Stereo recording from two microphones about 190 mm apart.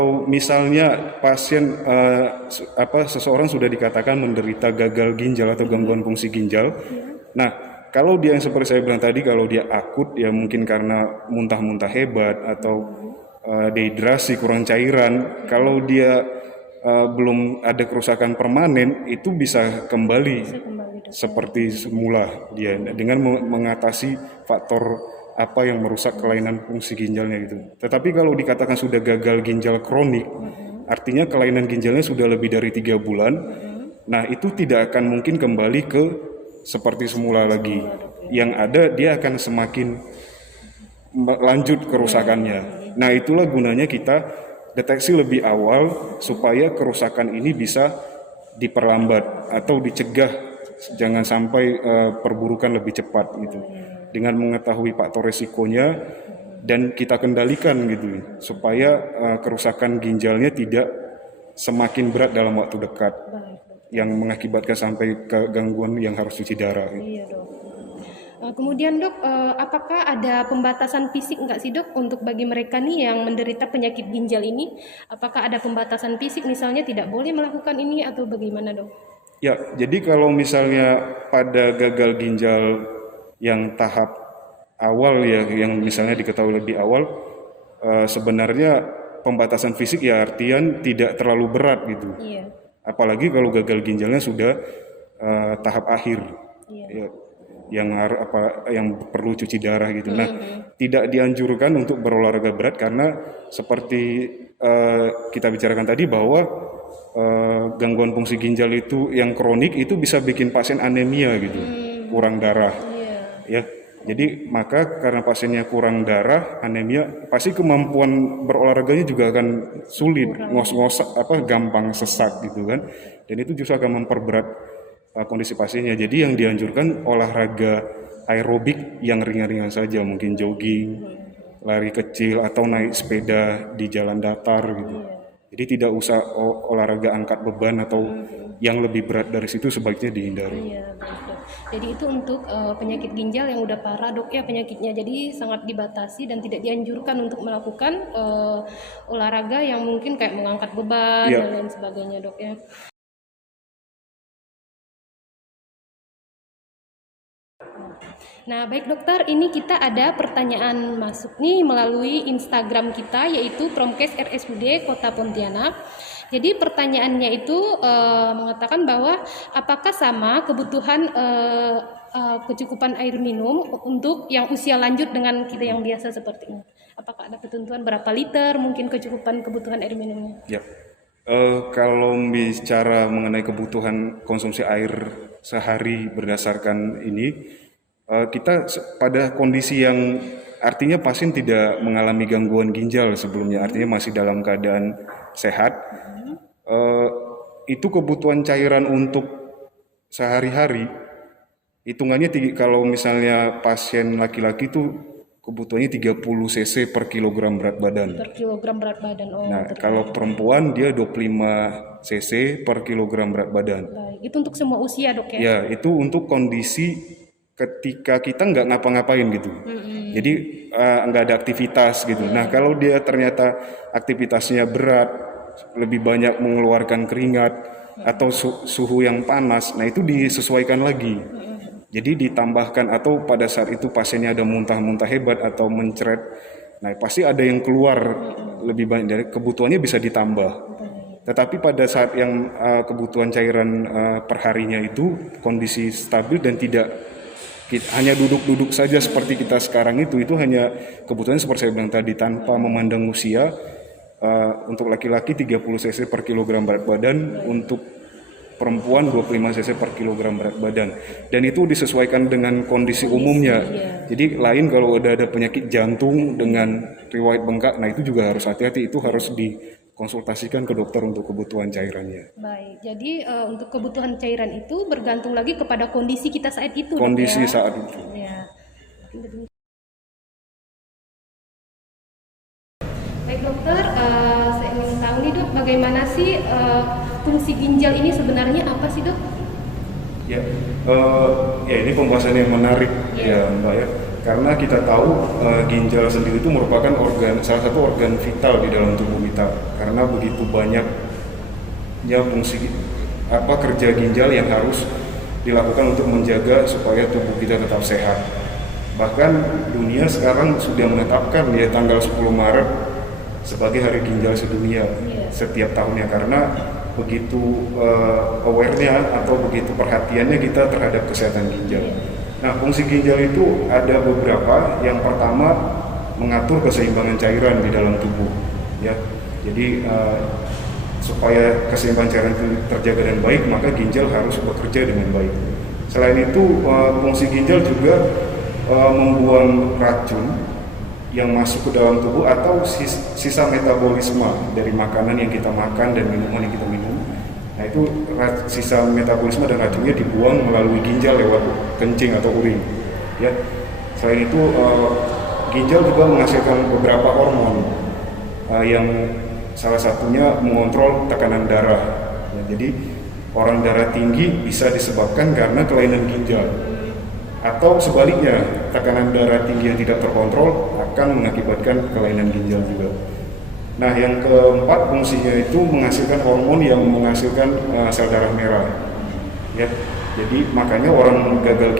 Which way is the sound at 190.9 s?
55° right (ahead or behind).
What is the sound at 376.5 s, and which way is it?
A man's voice, 55° right (ahead or behind).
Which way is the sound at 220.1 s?
55° right (ahead or behind).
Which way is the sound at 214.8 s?
55° left (ahead or behind).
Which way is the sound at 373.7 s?
55° right (ahead or behind).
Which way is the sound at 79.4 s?
55° right (ahead or behind).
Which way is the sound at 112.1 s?
55° right (ahead or behind).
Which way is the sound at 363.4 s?
55° right (ahead or behind).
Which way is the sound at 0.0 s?
55° right (ahead or behind).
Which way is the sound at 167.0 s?
55° left (ahead or behind).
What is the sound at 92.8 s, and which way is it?
A man's voice, 55° right (ahead or behind).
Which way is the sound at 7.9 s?
55° right (ahead or behind).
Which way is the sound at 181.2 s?
55° right (ahead or behind).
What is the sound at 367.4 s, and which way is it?
A man's voice, 55° right (ahead or behind).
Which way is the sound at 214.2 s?
55° left (ahead or behind).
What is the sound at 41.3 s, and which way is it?
Speech, 55° right (ahead or behind).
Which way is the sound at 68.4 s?
55° left (ahead or behind).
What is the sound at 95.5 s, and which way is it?
A man's voice, 55° right (ahead or behind).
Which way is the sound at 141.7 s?
55° left (ahead or behind).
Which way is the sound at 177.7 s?
55° left (ahead or behind).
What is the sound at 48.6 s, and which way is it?
A man's voice, 55° right (ahead or behind).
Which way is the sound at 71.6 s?
55° left (ahead or behind).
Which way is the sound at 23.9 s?
55° right (ahead or behind).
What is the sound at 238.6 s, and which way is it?
A man's voice, 55° right (ahead or behind).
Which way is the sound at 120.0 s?
55° right (ahead or behind).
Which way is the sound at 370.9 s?
55° right (ahead or behind).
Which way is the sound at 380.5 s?
55° right (ahead or behind).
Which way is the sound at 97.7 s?
55° right (ahead or behind).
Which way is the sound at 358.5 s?
55° right (ahead or behind).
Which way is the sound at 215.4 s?
60° right (ahead or behind).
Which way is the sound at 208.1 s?
55° left (ahead or behind).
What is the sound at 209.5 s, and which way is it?
A man's voice, 55° right (ahead or behind).